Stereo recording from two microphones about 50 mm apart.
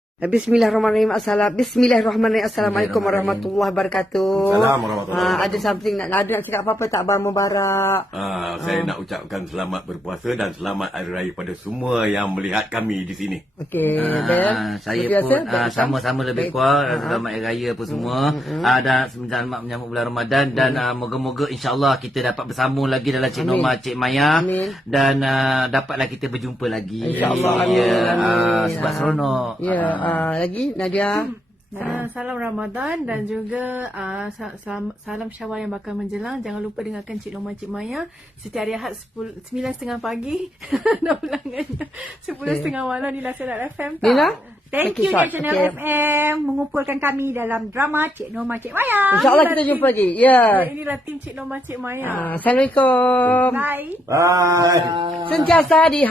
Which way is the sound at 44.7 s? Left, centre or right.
Right.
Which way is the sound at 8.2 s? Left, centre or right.
Centre.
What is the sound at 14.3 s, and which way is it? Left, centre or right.
Mantra, left.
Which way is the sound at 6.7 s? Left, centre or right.
Left.